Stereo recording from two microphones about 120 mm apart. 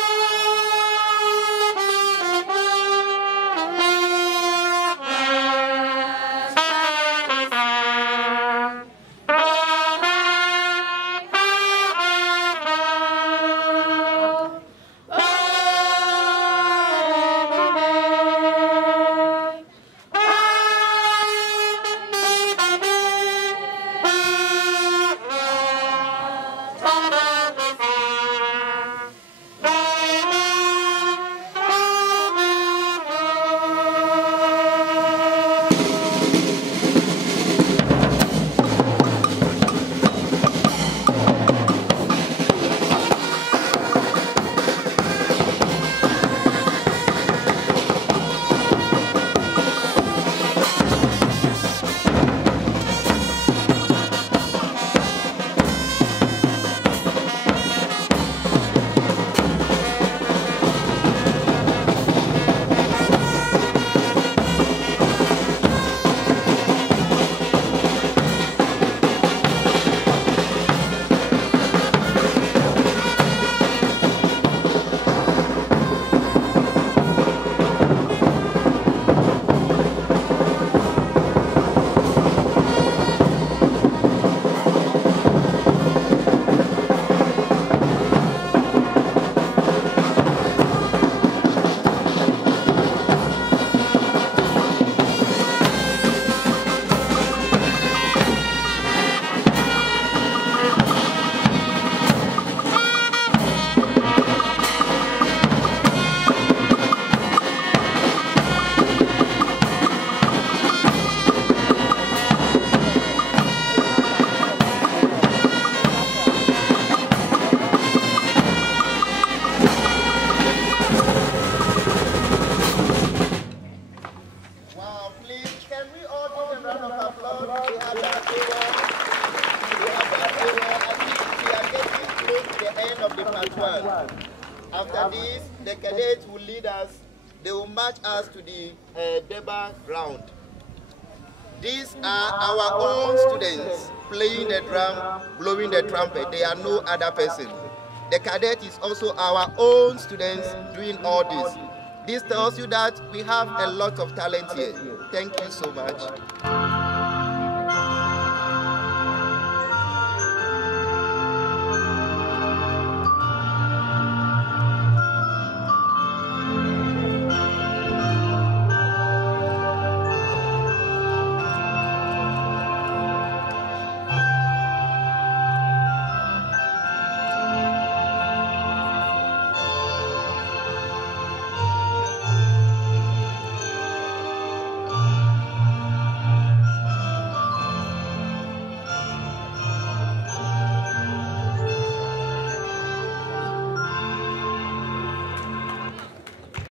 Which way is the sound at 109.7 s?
10° left (ahead or behind).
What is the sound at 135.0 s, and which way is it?
Speech, 30° left (ahead or behind).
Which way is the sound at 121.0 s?
15° left (ahead or behind).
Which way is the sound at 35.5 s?
35° right (ahead or behind).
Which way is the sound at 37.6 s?
35° right (ahead or behind).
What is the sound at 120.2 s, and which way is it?
Music, 10° left (ahead or behind).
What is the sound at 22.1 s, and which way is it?
Brass instrument, 45° right (ahead or behind).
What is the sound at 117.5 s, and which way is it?
Music, 15° right (ahead or behind).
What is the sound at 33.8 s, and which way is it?
Vehicle, 35° right (ahead or behind).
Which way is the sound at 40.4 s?
35° right (ahead or behind).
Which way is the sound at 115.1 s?
5° left (ahead or behind).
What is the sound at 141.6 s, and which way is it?
Speech, centre (ahead or behind).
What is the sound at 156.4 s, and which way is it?
Music, 35° left (ahead or behind).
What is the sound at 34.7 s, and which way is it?
Train, 5° right (ahead or behind).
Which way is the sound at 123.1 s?
15° right (ahead or behind).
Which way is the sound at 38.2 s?
25° right (ahead or behind).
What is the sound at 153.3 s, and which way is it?
Music, centre (ahead or behind).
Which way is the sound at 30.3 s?
35° right (ahead or behind).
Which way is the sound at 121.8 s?
15° right (ahead or behind).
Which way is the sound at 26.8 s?
35° right (ahead or behind).